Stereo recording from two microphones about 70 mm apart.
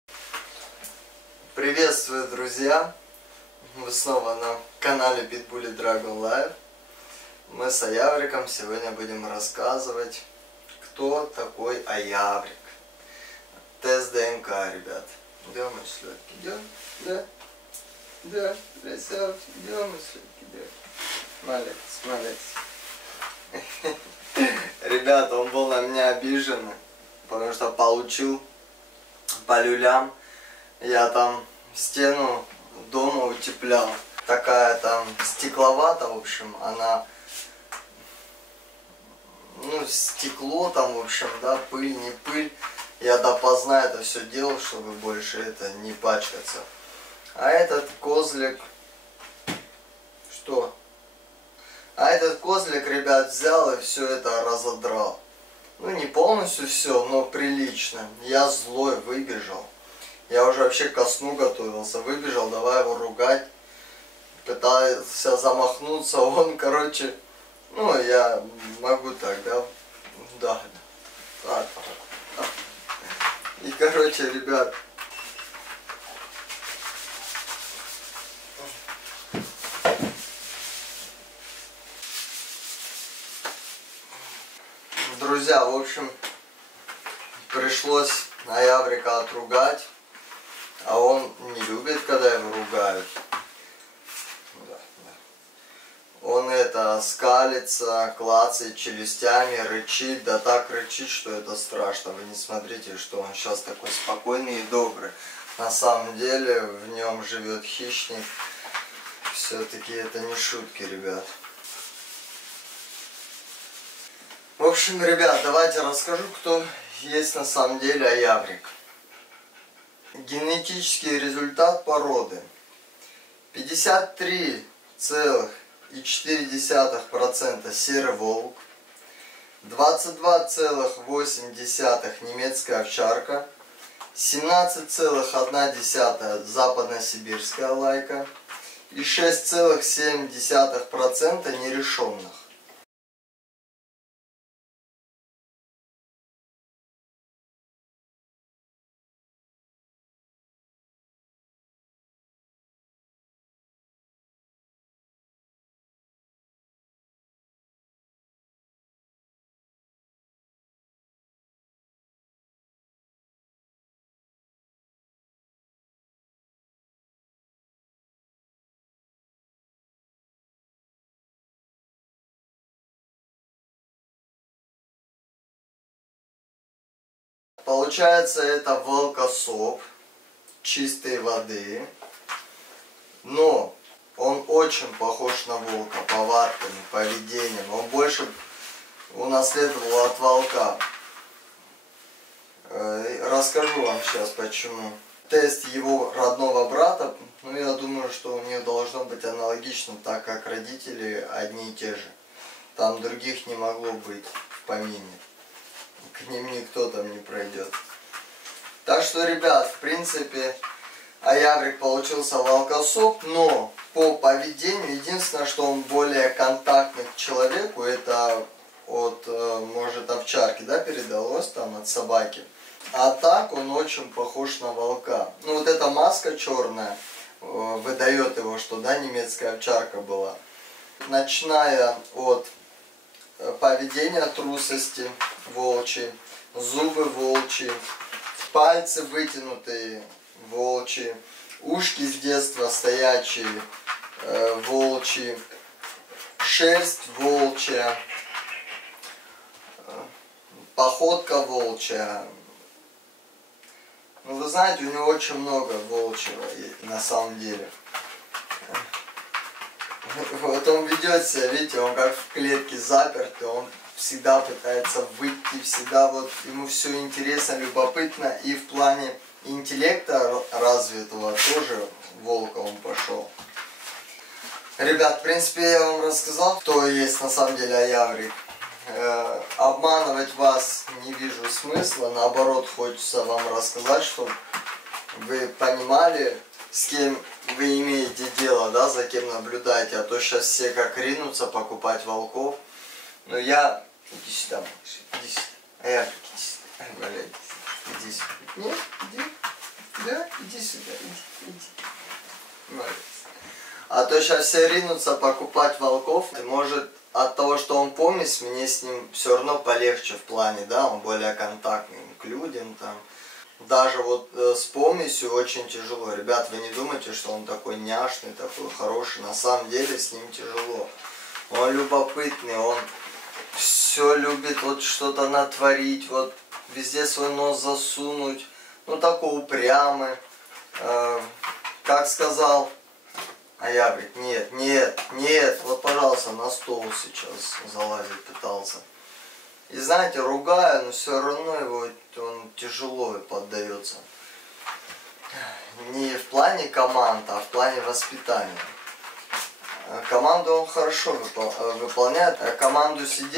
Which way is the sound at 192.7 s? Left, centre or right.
Centre.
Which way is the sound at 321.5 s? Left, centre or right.
Centre.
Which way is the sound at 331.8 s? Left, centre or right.
Centre.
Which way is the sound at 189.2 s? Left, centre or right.
Centre.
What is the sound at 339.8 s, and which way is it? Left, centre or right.
Speech, centre.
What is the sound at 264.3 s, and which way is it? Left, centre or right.
Speech, centre.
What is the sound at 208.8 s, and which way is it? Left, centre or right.
Speech, centre.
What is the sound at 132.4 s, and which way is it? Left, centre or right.
Speech, centre.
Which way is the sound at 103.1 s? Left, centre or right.
Centre.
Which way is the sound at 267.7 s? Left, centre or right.
Centre.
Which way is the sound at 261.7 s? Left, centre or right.
Centre.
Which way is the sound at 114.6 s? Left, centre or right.
Centre.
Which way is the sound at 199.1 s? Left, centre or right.
Centre.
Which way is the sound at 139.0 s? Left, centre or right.
Centre.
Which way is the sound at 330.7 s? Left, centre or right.
Centre.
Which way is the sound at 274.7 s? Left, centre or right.
Centre.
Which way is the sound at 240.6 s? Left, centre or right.
Centre.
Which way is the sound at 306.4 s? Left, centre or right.
Centre.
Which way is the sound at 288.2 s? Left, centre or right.
Centre.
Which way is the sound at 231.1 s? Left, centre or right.
Centre.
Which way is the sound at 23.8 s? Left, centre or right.
Centre.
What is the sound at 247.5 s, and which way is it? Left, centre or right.
Speech, centre.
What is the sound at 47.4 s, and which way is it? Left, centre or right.
Speech, centre.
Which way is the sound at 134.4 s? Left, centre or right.
Centre.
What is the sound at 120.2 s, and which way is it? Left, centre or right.
Speech, centre.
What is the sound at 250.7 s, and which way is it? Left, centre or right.
Speech, centre.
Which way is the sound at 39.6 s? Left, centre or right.
Centre.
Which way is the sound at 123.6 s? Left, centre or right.
Centre.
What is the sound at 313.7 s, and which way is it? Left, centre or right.
Speech, centre.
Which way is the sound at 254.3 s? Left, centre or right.
Centre.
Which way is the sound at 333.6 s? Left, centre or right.
Centre.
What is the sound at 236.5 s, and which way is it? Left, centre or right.
Speech, centre.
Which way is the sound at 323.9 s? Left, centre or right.
Centre.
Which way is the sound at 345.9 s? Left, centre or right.
Centre.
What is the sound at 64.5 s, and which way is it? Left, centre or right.
Speech, centre.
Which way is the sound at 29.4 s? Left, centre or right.
Centre.